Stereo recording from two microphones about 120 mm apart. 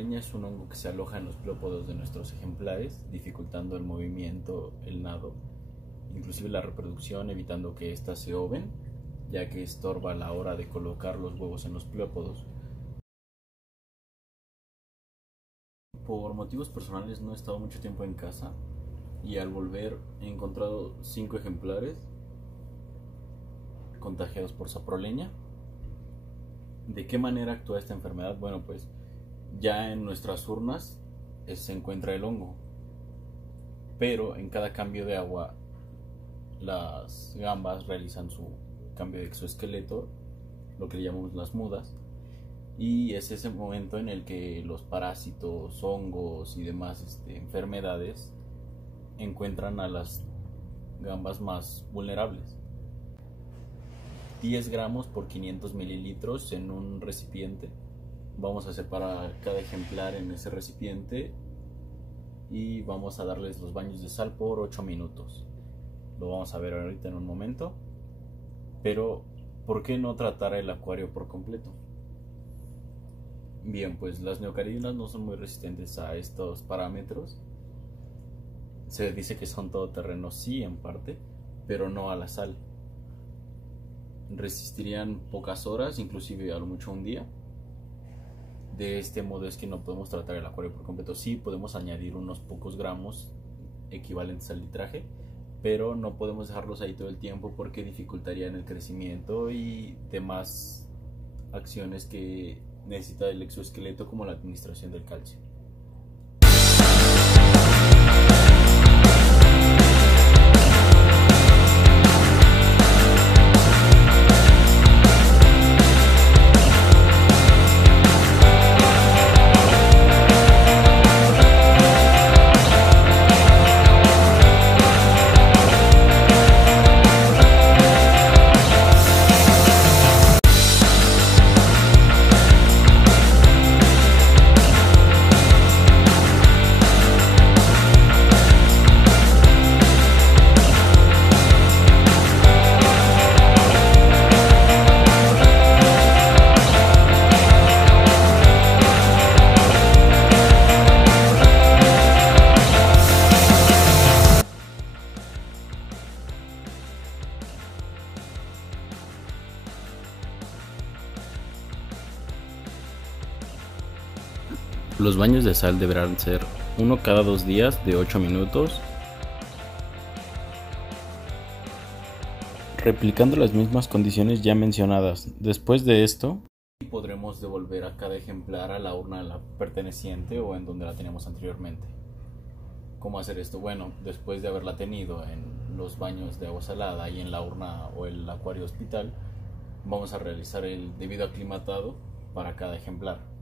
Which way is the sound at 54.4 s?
30° right (ahead or behind).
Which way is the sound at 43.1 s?
30° right (ahead or behind).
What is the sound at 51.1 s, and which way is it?
Speech, 35° right (ahead or behind).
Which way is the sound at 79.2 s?
30° right (ahead or behind).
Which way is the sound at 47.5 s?
40° right (ahead or behind).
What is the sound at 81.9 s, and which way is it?
Speech, 30° right (ahead or behind).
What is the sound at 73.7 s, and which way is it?
Speech, 25° right (ahead or behind).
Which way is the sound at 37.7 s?
40° right (ahead or behind).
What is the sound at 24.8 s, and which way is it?
Speech, 40° right (ahead or behind).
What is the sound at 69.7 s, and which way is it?
Speech, 30° right (ahead or behind).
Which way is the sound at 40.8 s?
15° right (ahead or behind).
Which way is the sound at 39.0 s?
30° right (ahead or behind).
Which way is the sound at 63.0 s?
30° right (ahead or behind).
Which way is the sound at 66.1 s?
20° right (ahead or behind).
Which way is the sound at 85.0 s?
5° right (ahead or behind).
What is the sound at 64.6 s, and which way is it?
Speech, 35° right (ahead or behind).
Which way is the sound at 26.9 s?
25° right (ahead or behind).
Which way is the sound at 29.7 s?
20° right (ahead or behind).